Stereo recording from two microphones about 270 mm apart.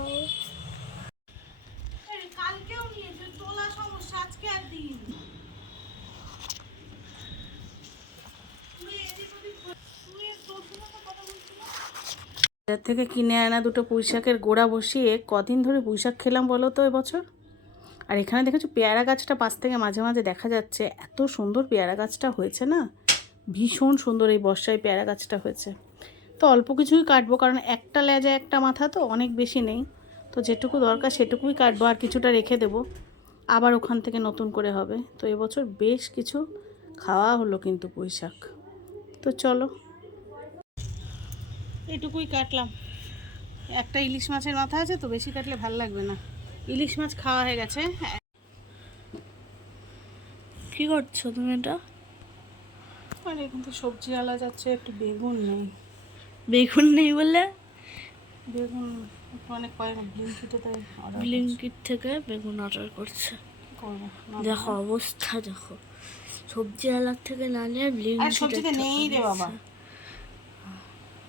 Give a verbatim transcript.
কালকেও নিয়েছে, তোলা সমস্যা, আজকে আর দিন বাজার থেকে কিনে আনা দুটো পুঁই শাকের গোড়া বসিয়ে কদিন ধরে পুঁই শাক খেলাম বলো তো এবছর। আর এখানে দেখেছো পেয়ারা গাছটা পাশ থেকে মাঝে মাঝে দেখা যাচ্ছে, এত সুন্দর পেয়ারা গাছটা হয়েছে না, ভীষণ সুন্দর এই বর্ষায় পেয়ারা গাছটা হয়েছে। তো অল্প কিছুই কাটবো, কারণ একটা লেজা একটা মাথা তো, অনেক বেশি নেই, তো যেটুকু দরকার সেটুকুই কাটবো, আর কিছুটা রেখে দেবো, আবার ওখান থেকে নতুন করে হবে। তো এবছর বেশ কিছু খাওয়া হলো কিন্তু পুঁই শাক। তো চলো, এটুকুই কাটলাম, একটা ইলিশ মাছের মাথা আছে তো, বেশি কাটলে ভাল লাগবে না। ইলিশ মাছ খাওয়া হয়ে গেছে। কি করছো তুমি এটা? আরে কিন্তু সবজি আলা যাচ্ছে, একটু বেগুন নেই। বেগুন নেই বললে? বেগুন অনেক কয়েক ব্লিঙ্কিটে, তাই ব্লিঙ্কিট থেকে বেগুন অর্ডার করছে। দেখো অবস্থা, দেখো সবজি আলার থেকে না নিয়ে ব্লিঙ্কিট। সবজিতে নেই রে বাবা,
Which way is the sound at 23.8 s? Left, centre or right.
Centre.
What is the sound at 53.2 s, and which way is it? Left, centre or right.
Speech, centre.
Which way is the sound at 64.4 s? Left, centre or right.
Centre.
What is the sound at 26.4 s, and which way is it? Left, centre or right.
A woman's voice, left.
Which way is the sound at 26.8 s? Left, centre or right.
Centre.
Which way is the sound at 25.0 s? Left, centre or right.
Centre.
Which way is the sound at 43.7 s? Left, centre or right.
Centre.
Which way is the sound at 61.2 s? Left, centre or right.
Centre.